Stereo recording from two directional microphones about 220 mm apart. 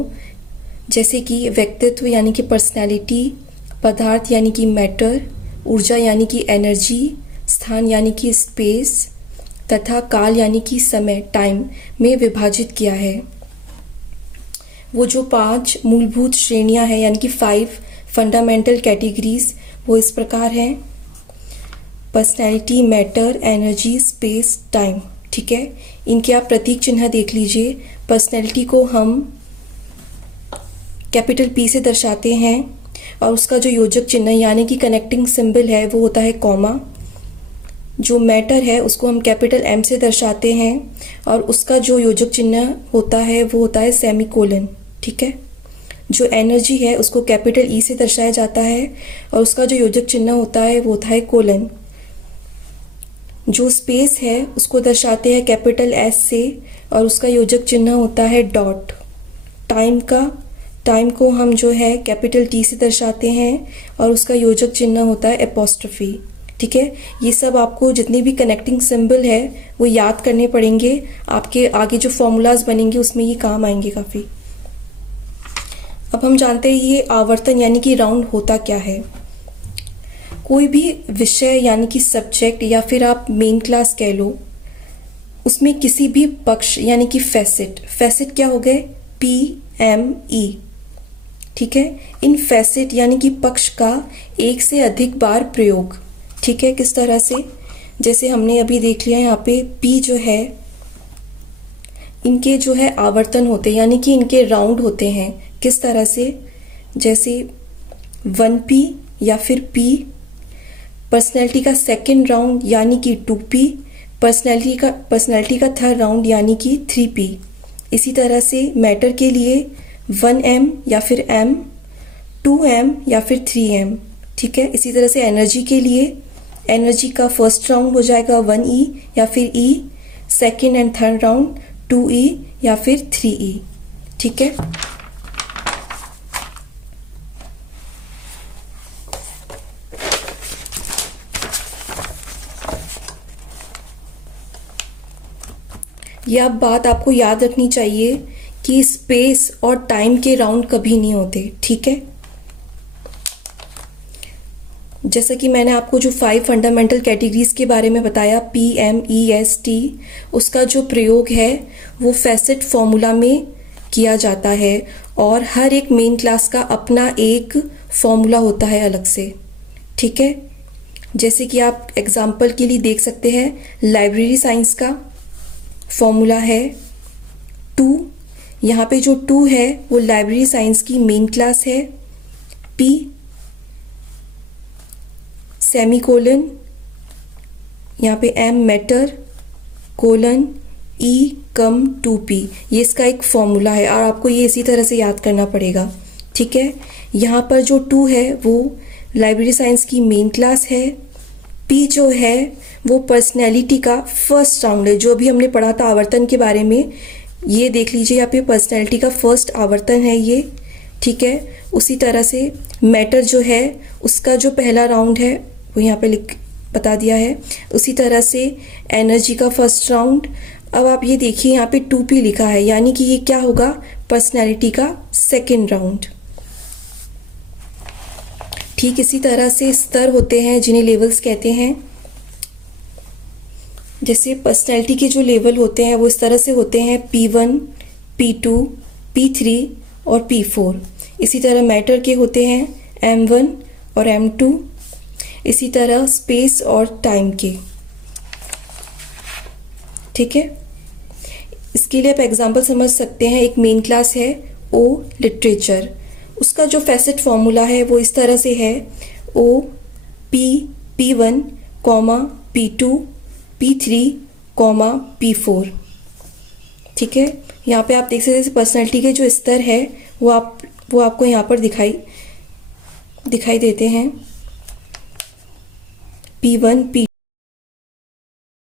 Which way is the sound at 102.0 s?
40° left (ahead or behind).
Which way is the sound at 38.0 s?
40° left (ahead or behind).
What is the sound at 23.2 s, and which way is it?
Speech, 45° left (ahead or behind).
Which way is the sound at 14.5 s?
40° left (ahead or behind).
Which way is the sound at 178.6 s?
40° left (ahead or behind).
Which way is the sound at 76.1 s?
45° left (ahead or behind).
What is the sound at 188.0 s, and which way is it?
A woman's voice, 45° left (ahead or behind).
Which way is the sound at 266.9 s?
40° left (ahead or behind).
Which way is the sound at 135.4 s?
15° left (ahead or behind).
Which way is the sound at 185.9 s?
45° left (ahead or behind).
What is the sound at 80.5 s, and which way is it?
Speech, 40° left (ahead or behind).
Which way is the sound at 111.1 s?
40° left (ahead or behind).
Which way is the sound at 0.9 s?
40° left (ahead or behind).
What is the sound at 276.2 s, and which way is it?
A woman's voice, 40° left (ahead or behind).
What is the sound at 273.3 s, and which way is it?
Speech, 40° left (ahead or behind).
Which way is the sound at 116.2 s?
45° left (ahead or behind).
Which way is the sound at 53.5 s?
45° left (ahead or behind).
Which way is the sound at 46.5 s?
40° left (ahead or behind).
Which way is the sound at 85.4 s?
40° left (ahead or behind).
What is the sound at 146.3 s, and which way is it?
A woman's voice, 40° left (ahead or behind).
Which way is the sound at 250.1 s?
40° left (ahead or behind).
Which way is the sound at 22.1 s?
45° left (ahead or behind).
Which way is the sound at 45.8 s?
40° left (ahead or behind).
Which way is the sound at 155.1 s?
40° left (ahead or behind).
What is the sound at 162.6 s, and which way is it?
A woman's voice, 40° left (ahead or behind).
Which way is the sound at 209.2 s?
40° left (ahead or behind).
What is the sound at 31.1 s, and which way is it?
Speech, 40° left (ahead or behind).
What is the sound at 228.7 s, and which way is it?
Speech, 40° left (ahead or behind).